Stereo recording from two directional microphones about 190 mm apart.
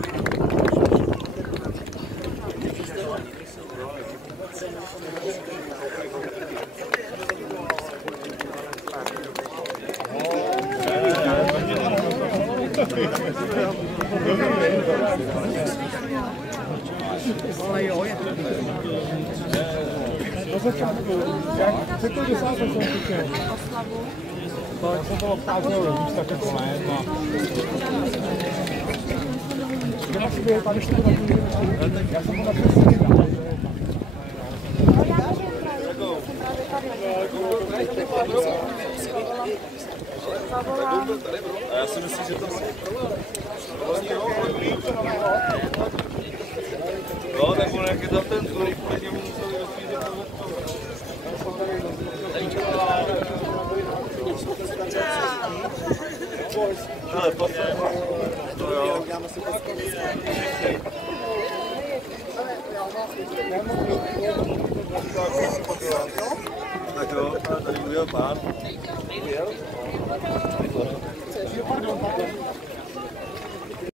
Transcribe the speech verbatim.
Na začátku, jak v sedmdesátém jsem to jak se toho vkázalo, víc tak jako ne, no. Já si byl tady štěl takový, já jsem to na přesně dál. A já si myslím, že to no, tak on jak je tam ten zlý, tak němu museli rozpířit to. Ale posledně. To jo. Tak jo, tady ujel pán. Ujel? Pardon, pardon.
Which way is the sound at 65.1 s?
Centre (ahead or behind).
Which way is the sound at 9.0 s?
Centre (ahead or behind).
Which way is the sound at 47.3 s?
Centre (ahead or behind).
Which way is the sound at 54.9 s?
15° left (ahead or behind).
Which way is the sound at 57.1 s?
Centre (ahead or behind).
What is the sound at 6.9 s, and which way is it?
Run, centre (ahead or behind).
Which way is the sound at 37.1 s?
Centre (ahead or behind).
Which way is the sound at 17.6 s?
5° left (ahead or behind).